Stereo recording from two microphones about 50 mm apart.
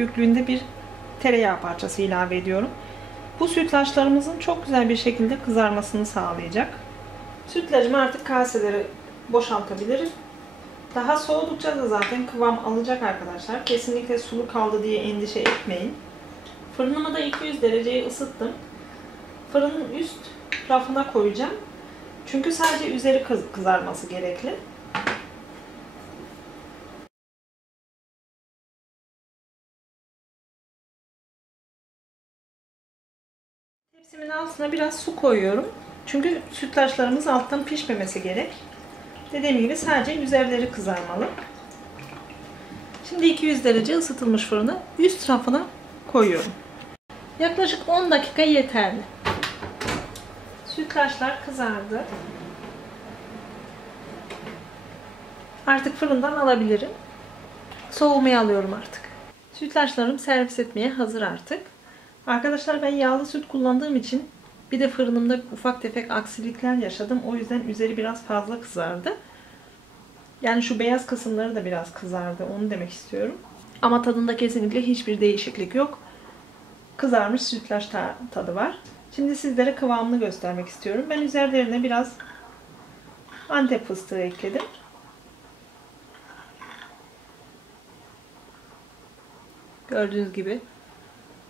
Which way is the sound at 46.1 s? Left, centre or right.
Centre.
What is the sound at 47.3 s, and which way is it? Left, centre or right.
Speech, left.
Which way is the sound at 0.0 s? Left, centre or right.
Centre.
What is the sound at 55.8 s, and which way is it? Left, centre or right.
Speech, centre.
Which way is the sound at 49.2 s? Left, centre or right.
Centre.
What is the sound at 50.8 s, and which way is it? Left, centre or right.
Speech, centre.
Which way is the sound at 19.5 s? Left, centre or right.
Centre.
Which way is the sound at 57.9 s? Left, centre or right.
Centre.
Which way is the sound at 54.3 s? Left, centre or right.
Centre.